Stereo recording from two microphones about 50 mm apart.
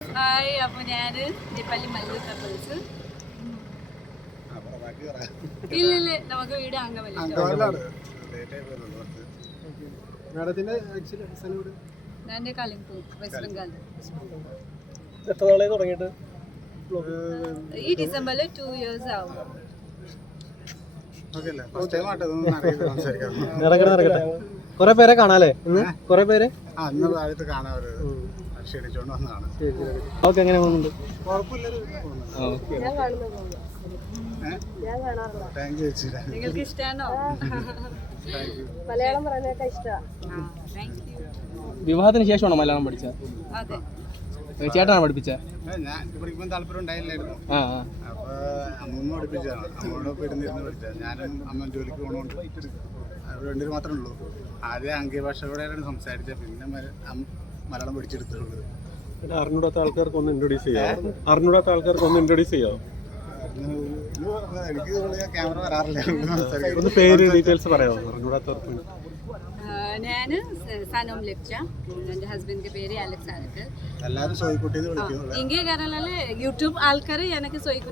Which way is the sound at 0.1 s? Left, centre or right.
Centre.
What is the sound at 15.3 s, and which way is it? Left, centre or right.
Speech, right.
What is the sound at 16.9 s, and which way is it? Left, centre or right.
Speech, centre.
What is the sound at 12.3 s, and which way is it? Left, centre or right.
Speech, centre.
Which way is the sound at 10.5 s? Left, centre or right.
Right.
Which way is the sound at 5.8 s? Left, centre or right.
Centre.